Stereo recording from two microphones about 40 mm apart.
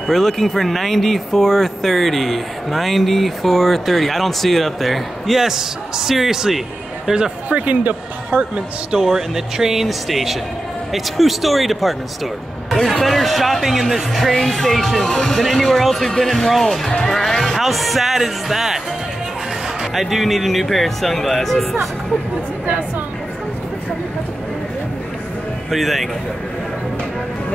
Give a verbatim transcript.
We're looking for ninety-four thirty. ninety-four thirty. I don't see it up there. Yes, seriously. There's a freaking department store in the train station. A two-story department store. There's better shopping in this train station than anywhere else we've been in Rome. Right? How sad is that? I do need a new pair of sunglasses. What do you think?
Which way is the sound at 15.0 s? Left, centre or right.
Centre.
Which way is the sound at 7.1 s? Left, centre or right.
Right.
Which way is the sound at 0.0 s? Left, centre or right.
Centre.